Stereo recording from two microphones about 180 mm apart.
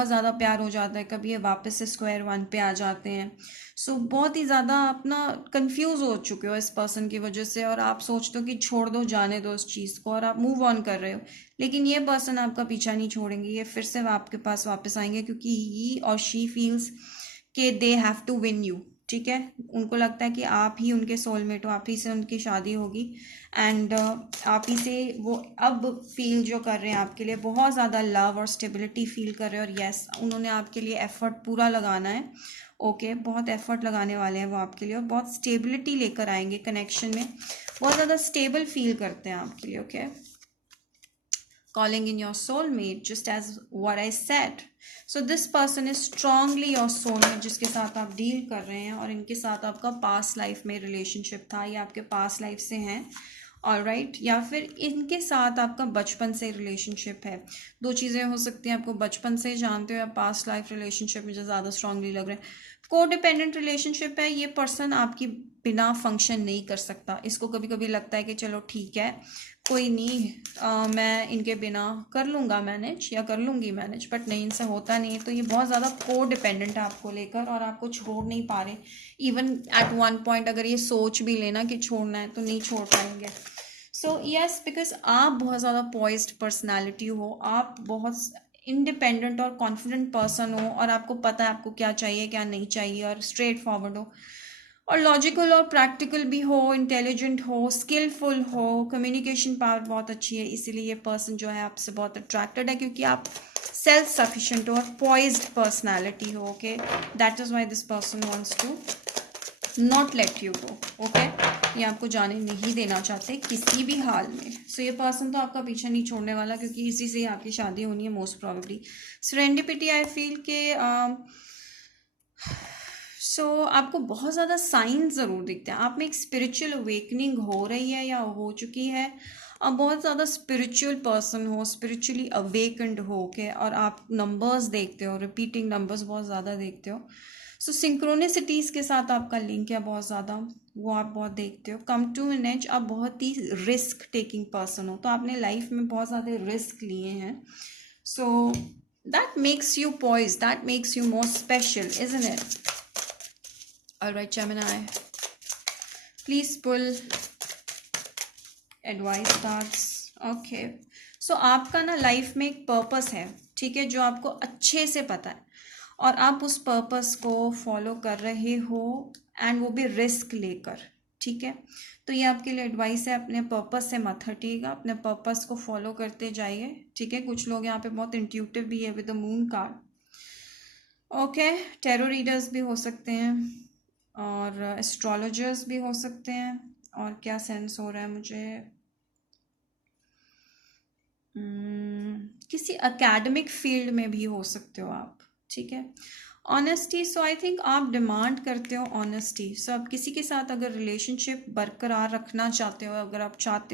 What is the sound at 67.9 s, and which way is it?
A woman's voice, 55° right (ahead or behind).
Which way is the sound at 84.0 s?
40° right (ahead or behind).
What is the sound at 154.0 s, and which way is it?
Speech, 60° right (ahead or behind).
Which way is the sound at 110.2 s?
55° right (ahead or behind).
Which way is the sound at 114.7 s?
50° right (ahead or behind).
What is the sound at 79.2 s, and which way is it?
A woman's voice, 45° right (ahead or behind).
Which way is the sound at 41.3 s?
60° right (ahead or behind).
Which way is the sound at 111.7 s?
50° right (ahead or behind).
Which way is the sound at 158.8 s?
50° right (ahead or behind).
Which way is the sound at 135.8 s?
50° right (ahead or behind).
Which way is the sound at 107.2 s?
55° right (ahead or behind).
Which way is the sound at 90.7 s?
55° right (ahead or behind).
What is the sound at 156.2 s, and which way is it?
Speech, 50° right (ahead or behind).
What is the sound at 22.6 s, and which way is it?
A woman's voice, 55° right (ahead or behind).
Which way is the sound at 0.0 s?
55° right (ahead or behind).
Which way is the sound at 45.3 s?
50° right (ahead or behind).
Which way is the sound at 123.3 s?
55° right (ahead or behind).